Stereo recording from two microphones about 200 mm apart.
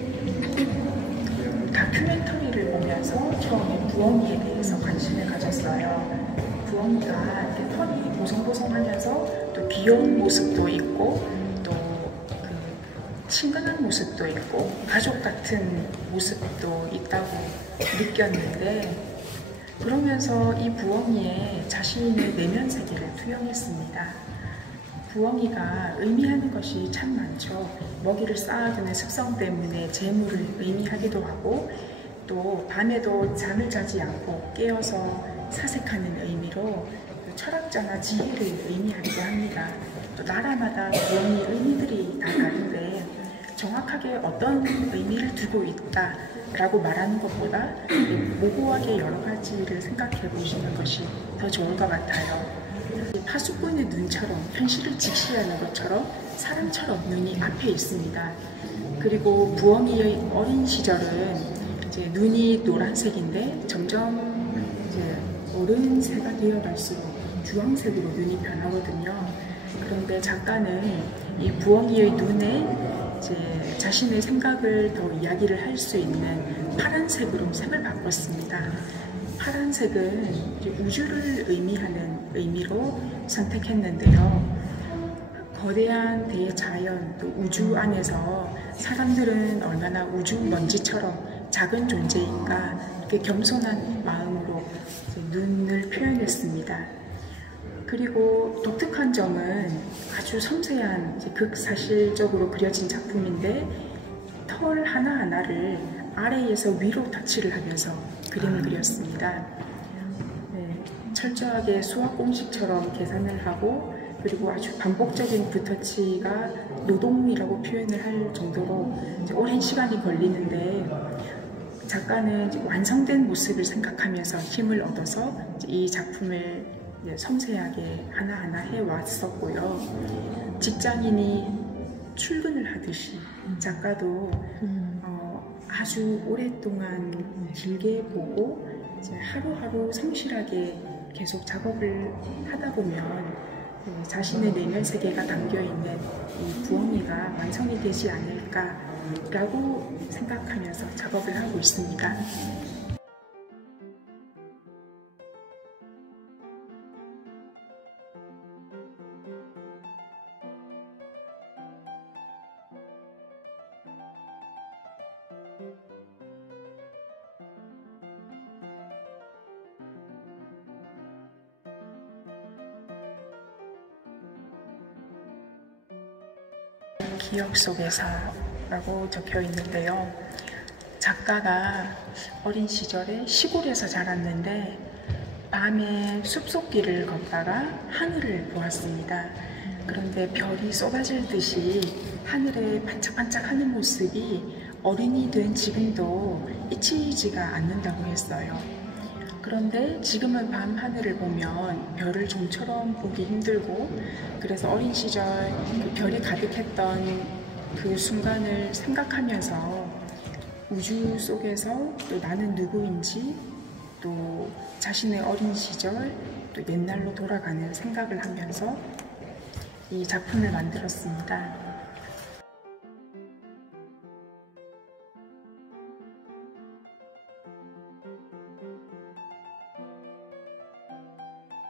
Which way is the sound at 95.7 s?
70° right (ahead or behind).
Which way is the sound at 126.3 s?
70° right (ahead or behind).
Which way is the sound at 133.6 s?
65° right (ahead or behind).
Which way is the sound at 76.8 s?
70° right (ahead or behind).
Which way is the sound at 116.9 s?
70° right (ahead or behind).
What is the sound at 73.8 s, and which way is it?
A woman's voice, 65° right (ahead or behind).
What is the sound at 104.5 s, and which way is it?
A woman's voice, 70° right (ahead or behind).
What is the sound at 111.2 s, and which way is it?
A woman's voice, 65° right (ahead or behind).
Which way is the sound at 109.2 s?
65° right (ahead or behind).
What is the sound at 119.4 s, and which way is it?
A woman's voice, 65° right (ahead or behind).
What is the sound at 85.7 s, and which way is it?
A woman's voice, 70° right (ahead or behind).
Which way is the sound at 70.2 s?
70° right (ahead or behind).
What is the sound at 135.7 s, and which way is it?
A woman's voice, 70° right (ahead or behind).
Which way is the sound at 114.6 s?
65° right (ahead or behind).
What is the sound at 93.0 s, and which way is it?
A woman's voice, 65° right (ahead or behind).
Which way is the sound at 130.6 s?
70° right (ahead or behind).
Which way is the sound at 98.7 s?
70° right (ahead or behind).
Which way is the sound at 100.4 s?
70° right (ahead or behind).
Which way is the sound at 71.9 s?
70° right (ahead or behind).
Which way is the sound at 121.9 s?
70° right (ahead or behind).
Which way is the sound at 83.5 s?
70° right (ahead or behind).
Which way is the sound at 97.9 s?
80° right.